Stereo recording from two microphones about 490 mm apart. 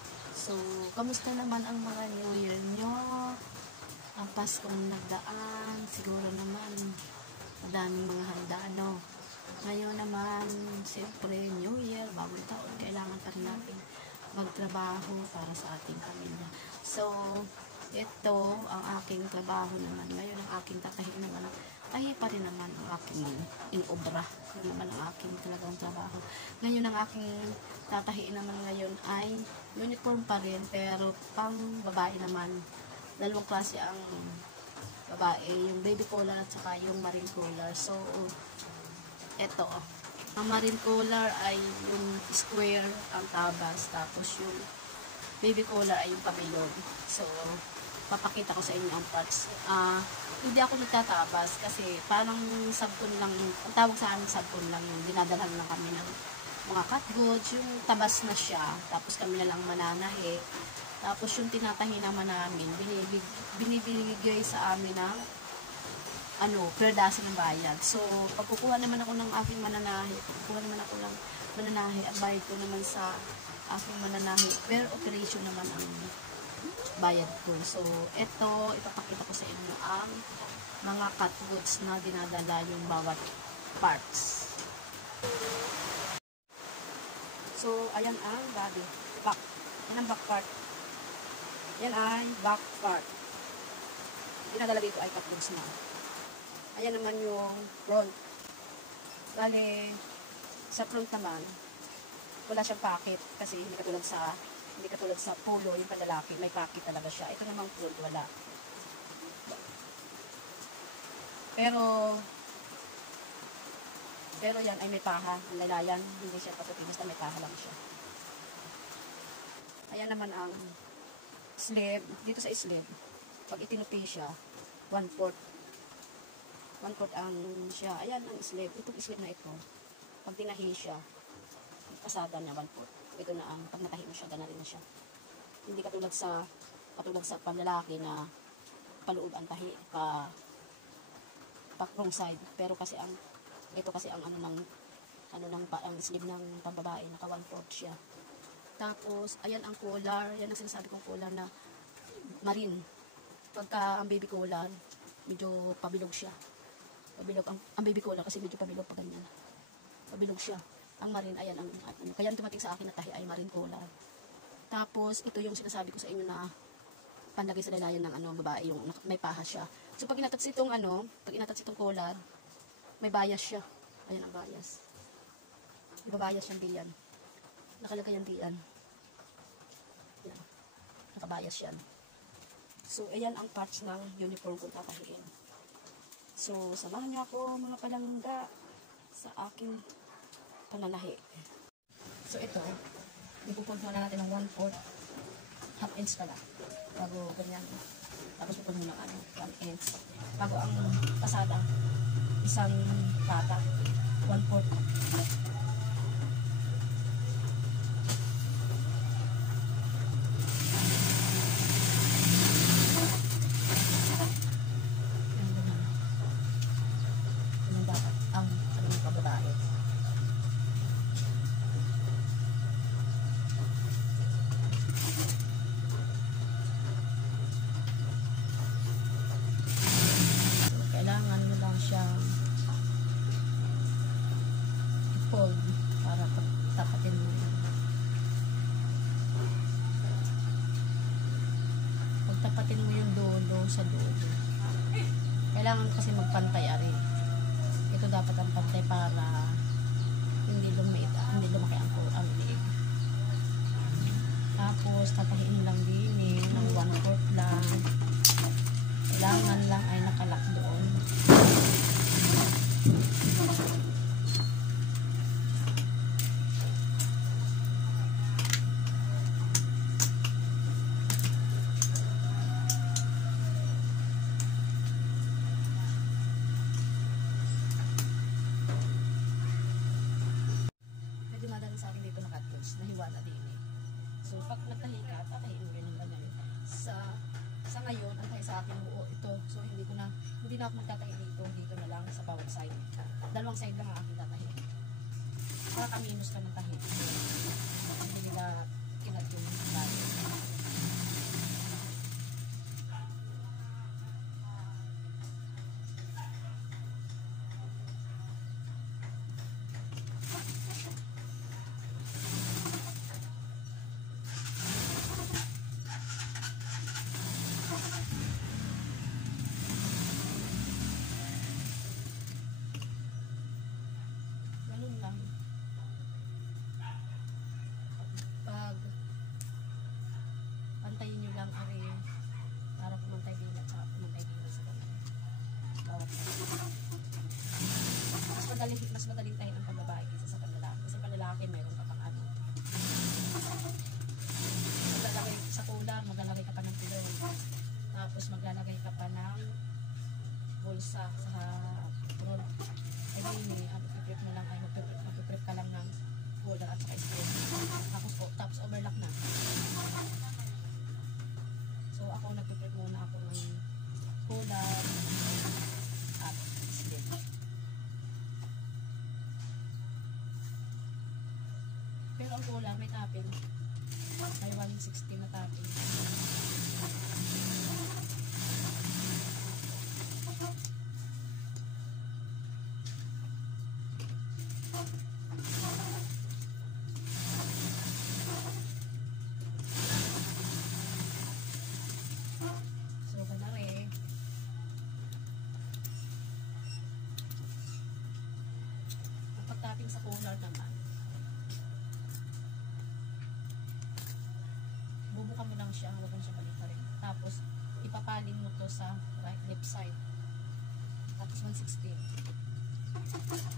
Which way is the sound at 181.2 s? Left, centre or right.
Right.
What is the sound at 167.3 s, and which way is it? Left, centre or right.
Speech, right.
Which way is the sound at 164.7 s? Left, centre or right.
Right.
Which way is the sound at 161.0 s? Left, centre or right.
Right.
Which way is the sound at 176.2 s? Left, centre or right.
Right.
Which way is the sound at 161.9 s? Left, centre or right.
Right.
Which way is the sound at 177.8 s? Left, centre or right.
Right.